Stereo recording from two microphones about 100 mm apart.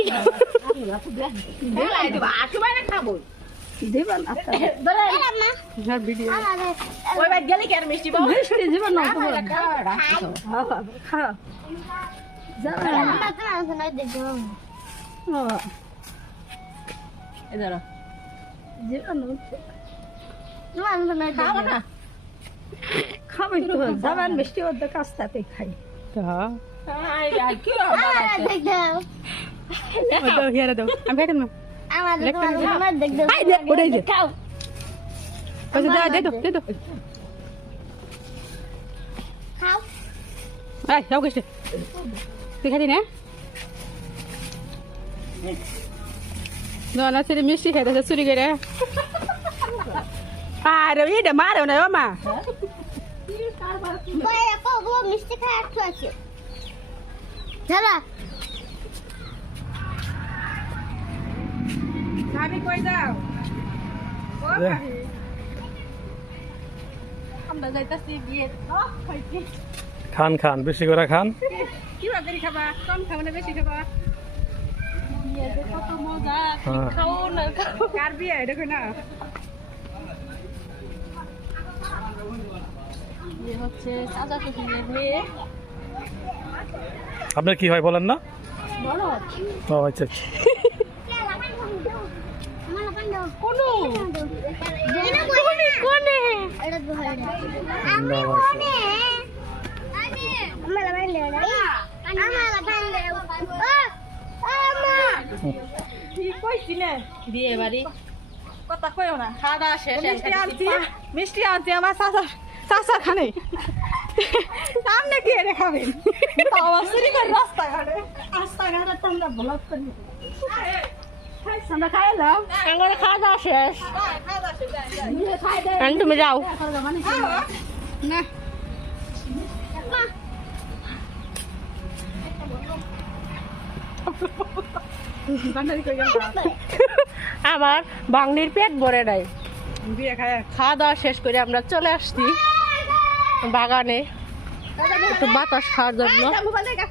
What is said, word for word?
খাবে তো জামান মিষ্টি ওদের কাছটাতে খাই হ্যাঁ আই কি দেখ দাও দাও হিয়ারে দাও আমি খাইতাম না আমার আমার দেখ দাও আই দে ওড়াই দে খাও কত দাও দে দাও দে দাও খাও আই যাও কইছে তুই খাইতি না না না সেটা মিষ্টি খাইতে চুরি করে আরে এটা মারো না মা ভাই আপা ও মিষ্টি খায় একটু আছে চলা ভাবি কই যাও ও ভাবি আমরা যাইতাছি গিয়ে ও খাইছি খান খান বেশি করে খান কি ভাবে খাবা কম খাও না বেশি খাবা নিয়ে যে কত মজা খাও না কার বিয়ে দেখো না ये হচ্ছে চাচা শ্বশুরের মেয়ে আপনার কি হয় বলেন না বলো ও আচ্ছা কোন কোনে কোনে এটা তো হয় না কোনে আরে আমরা লাগাইলে আমরা লাগাইলে ও আমা কি কইছি না বিয়ে বাড়ি কথা কইও না খাওয়া শেষ মিষ্টি আনছি মিষ্টি আনছি আমার চাচা চাচা খানে সামনে কি রে খাবেন তাওয়াসরি করে রাস্তা ঘাটে রাস্তা ঘাটে তোমরা ব্লক করে আমরা খাইলাম আমরা খাওয়া শেষ খাওয়া শেষ যাই খাই দে আন তুমি যাও না আমার বাংলির পেট ভরে নাই খাওয়া দাওয়া শেষ করে আমরা চলে আসছি বাগানে একটু বাতাস খাওয়ার জন্য।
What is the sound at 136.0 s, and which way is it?
Speech, 90° left.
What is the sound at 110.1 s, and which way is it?
A woman's voice, 25° right (ahead or behind).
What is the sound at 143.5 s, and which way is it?
A woman's voice, 25° left (ahead or behind).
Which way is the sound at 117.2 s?
40° left (ahead or behind).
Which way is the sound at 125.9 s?
10° left (ahead or behind).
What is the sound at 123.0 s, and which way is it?
Speech, 70° left (ahead or behind).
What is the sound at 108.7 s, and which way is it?
A woman's voice, 20° right (ahead or behind).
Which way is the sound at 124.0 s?
15° right (ahead or behind).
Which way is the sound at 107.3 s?
70° left (ahead or behind).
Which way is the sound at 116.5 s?
55° left (ahead or behind).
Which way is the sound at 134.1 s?
25° left (ahead or behind).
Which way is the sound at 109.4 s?
40° left (ahead or behind).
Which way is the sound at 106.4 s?
20° right (ahead or behind).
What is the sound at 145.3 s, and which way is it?
Speech, 35° left (ahead or behind).